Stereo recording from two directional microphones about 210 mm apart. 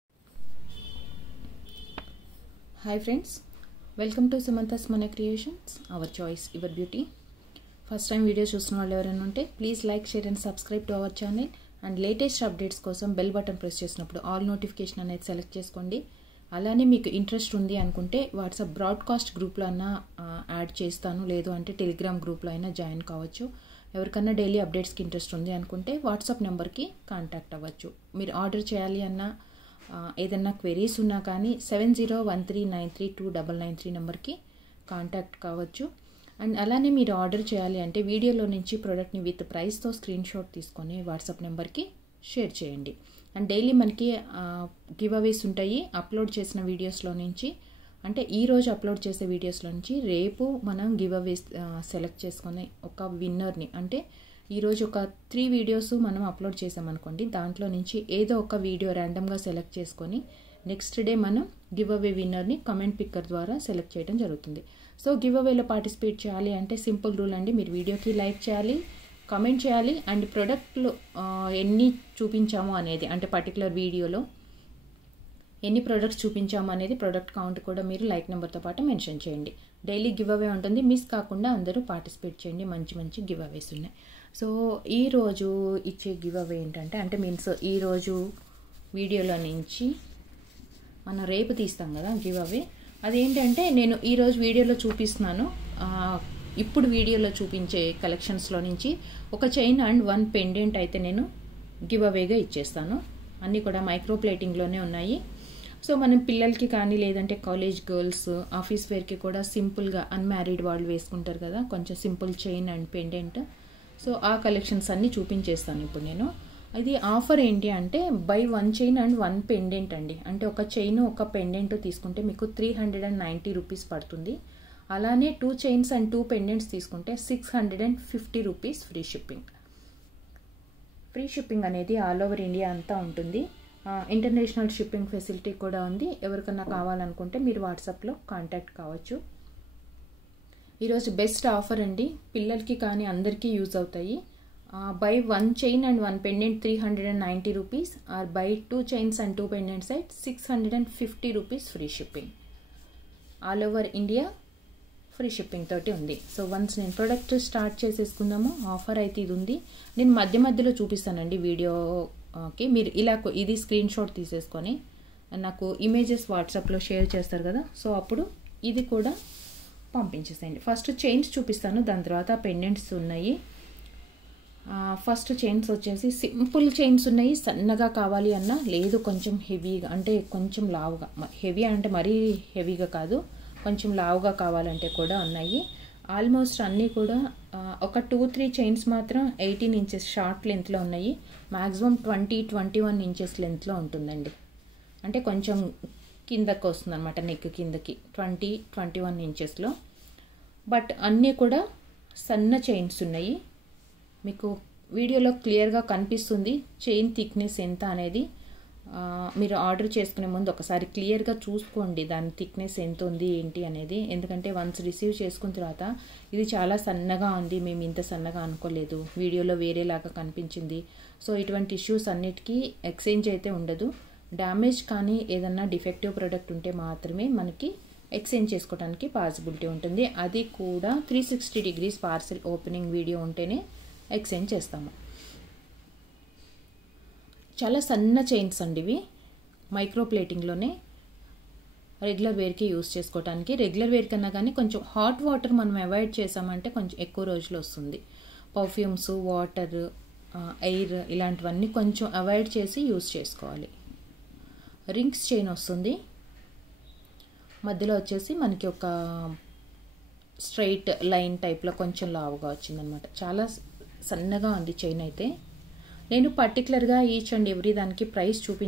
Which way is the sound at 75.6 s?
25° right (ahead or behind).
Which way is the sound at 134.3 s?
10° right (ahead or behind).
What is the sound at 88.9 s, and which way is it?
A woman's voice, 30° right (ahead or behind).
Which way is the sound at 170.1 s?
35° right (ahead or behind).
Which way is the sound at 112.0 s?
25° right (ahead or behind).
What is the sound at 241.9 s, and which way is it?
Speech, 20° right (ahead or behind).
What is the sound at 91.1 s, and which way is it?
Speech, 20° right (ahead or behind).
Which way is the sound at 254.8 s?
20° right (ahead or behind).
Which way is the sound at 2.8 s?
20° right (ahead or behind).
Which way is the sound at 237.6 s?
20° right (ahead or behind).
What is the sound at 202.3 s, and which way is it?
Speech, 25° right (ahead or behind).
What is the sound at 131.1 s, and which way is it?
A woman's voice, 15° right (ahead or behind).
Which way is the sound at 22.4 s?
20° right (ahead or behind).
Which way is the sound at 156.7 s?
20° right (ahead or behind).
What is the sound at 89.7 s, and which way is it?
Speech, 25° right (ahead or behind).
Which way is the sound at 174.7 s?
35° right (ahead or behind).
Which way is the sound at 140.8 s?
15° right (ahead or behind).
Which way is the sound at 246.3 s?
20° right (ahead or behind).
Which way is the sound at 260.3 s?
20° right (ahead or behind).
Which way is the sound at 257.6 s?
20° right (ahead or behind).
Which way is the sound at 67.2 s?
25° right (ahead or behind).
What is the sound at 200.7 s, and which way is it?
A woman's voice, 25° right (ahead or behind).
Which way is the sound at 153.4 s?
15° right (ahead or behind).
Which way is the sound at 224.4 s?
20° right (ahead or behind).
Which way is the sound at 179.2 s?
20° right (ahead or behind).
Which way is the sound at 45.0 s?
25° right (ahead or behind).